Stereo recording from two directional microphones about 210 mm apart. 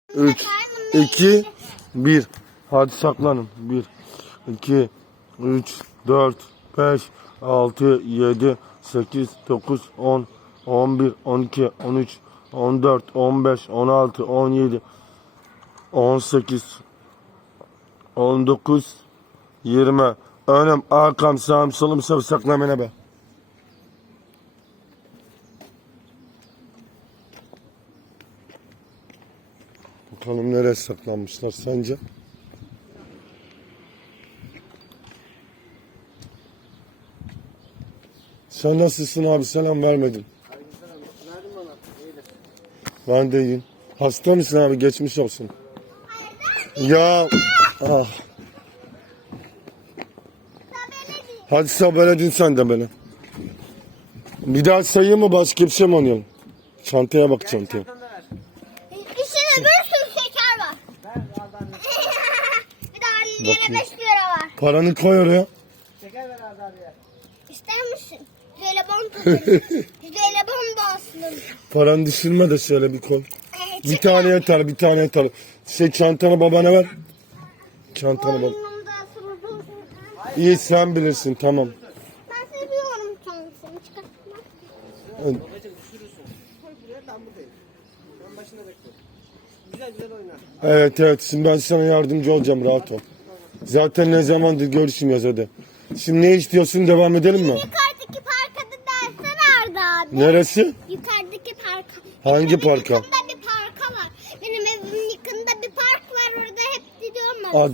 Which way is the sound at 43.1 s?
35° right (ahead or behind).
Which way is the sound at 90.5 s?
50° right (ahead or behind).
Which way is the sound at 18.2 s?
Centre (ahead or behind).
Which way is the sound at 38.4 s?
40° right (ahead or behind).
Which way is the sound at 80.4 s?
40° right (ahead or behind).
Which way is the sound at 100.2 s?
40° right (ahead or behind).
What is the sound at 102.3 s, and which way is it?
A man's voice, 55° right (ahead or behind).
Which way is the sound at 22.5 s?
10° right (ahead or behind).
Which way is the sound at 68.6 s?
30° right (ahead or behind).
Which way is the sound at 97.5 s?
10° right (ahead or behind).